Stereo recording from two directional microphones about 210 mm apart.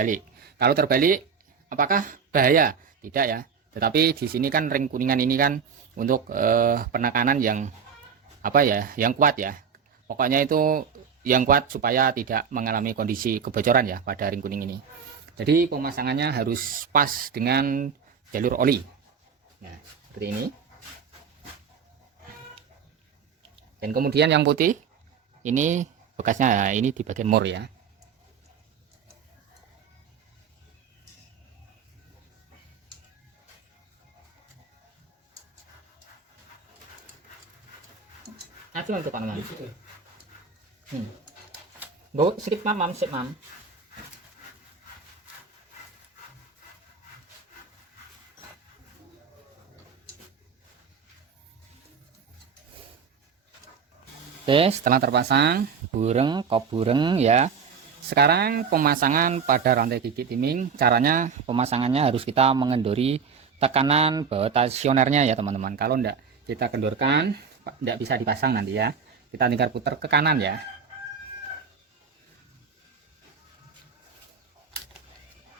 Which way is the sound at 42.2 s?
30° right (ahead or behind).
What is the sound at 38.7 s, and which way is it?
Speech, 40° right (ahead or behind).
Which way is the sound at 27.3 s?
55° right (ahead or behind).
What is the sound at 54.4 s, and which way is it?
Speech, 25° right (ahead or behind).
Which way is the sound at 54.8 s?
45° right (ahead or behind).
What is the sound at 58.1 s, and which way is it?
Speech, 50° right (ahead or behind).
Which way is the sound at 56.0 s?
30° right (ahead or behind).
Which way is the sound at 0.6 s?
45° right (ahead or behind).